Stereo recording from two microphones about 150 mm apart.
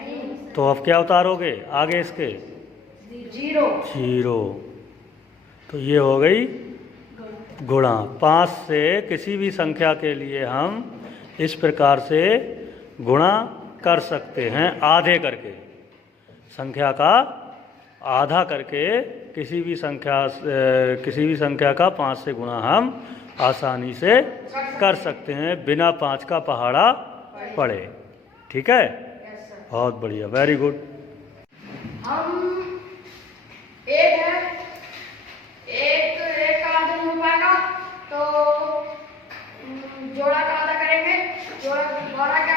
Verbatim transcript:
तो अब क्या उतारोगे आगे इसके? जीरो। जीरो। तो ये हो गई गुणा। पाँच से किसी भी संख्या के लिए हम इस प्रकार से गुणा कर सकते हैं, आधे करके, संख्या का आधा करके किसी भी संख्या किसी भी संख्या का पाँच से गुणा हम आसानी से कर सकते हैं बिना पाँच का पहाड़ा पड़े। ठीक है, बहुत बढ़िया, वेरी गुड। हम एक है एक एक का आधा हो पाएगा तो जोड़ा का आधा करेंगे। जोड़ा बारह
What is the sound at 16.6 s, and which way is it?
A man's voice, 15° left (ahead or behind).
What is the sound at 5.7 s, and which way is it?
A man's voice, 15° left (ahead or behind).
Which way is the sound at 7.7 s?
20° left (ahead or behind).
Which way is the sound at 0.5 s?
15° left (ahead or behind).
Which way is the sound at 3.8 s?
10° left (ahead or behind).